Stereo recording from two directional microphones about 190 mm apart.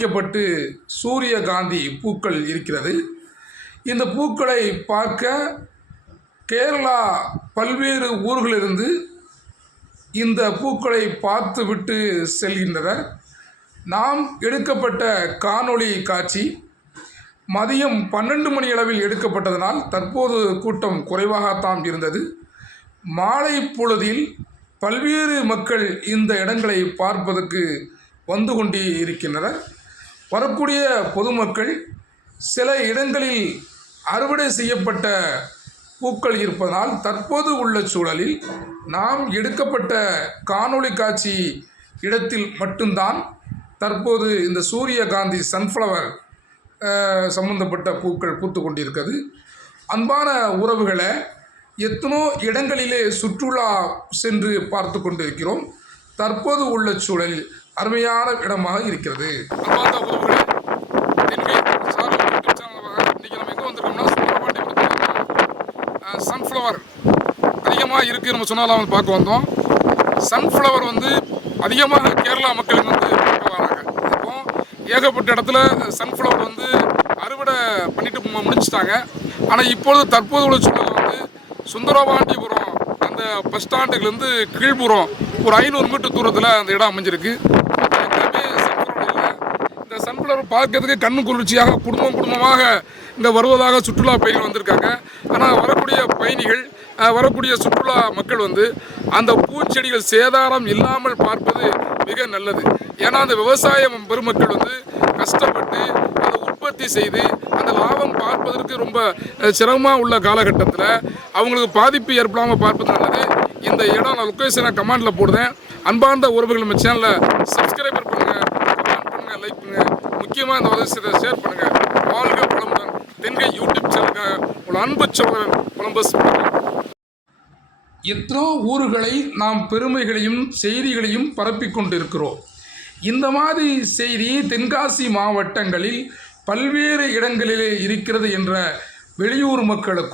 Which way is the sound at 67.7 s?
Centre (ahead or behind).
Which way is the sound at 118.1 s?
20° left (ahead or behind).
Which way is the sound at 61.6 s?
10° left (ahead or behind).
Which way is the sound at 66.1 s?
Centre (ahead or behind).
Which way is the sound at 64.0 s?
15° left (ahead or behind).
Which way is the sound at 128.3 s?
25° right (ahead or behind).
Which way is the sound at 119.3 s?
Centre (ahead or behind).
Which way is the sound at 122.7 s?
20° left (ahead or behind).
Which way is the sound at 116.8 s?
Centre (ahead or behind).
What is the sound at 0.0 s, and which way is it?
A man's voice, 10° right (ahead or behind).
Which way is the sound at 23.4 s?
15° right (ahead or behind).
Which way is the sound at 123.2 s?
Centre (ahead or behind).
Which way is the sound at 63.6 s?
Centre (ahead or behind).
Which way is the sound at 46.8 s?
15° right (ahead or behind).